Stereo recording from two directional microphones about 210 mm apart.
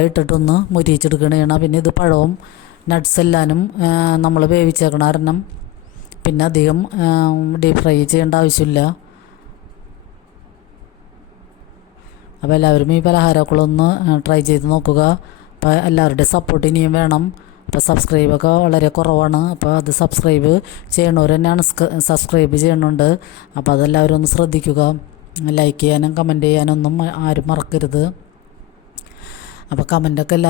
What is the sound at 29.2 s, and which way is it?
Speech, 50° left (ahead or behind).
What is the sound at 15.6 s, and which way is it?
Speech, 50° left (ahead or behind).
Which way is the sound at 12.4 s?
50° left (ahead or behind).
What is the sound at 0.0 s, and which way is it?
A man's voice, 50° left (ahead or behind).